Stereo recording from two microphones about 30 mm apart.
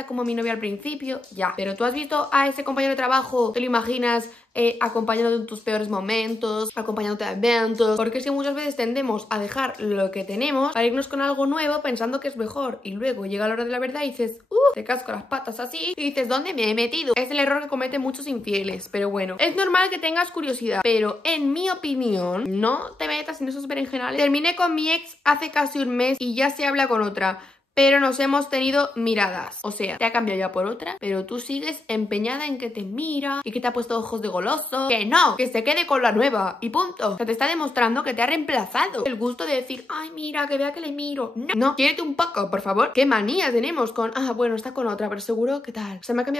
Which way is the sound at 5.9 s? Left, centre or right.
Centre.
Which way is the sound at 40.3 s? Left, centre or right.
Left.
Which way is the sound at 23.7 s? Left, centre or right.
Left.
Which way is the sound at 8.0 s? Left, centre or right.
Left.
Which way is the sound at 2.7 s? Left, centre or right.
Left.